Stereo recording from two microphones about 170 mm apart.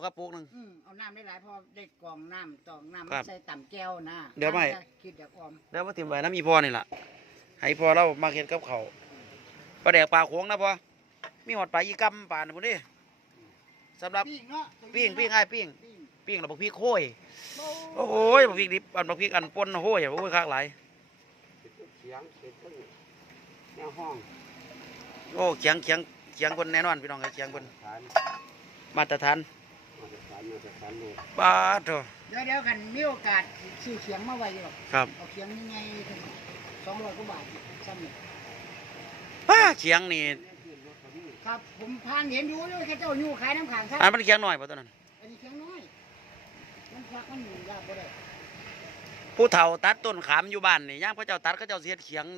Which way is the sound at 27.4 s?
20° left (ahead or behind).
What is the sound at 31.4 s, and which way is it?
Speech, 10° left (ahead or behind).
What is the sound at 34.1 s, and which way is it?
Speech, 40° left (ahead or behind).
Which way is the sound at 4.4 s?
60° right (ahead or behind).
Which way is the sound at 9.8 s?
20° right (ahead or behind).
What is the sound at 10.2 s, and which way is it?
Speech, 5° right (ahead or behind).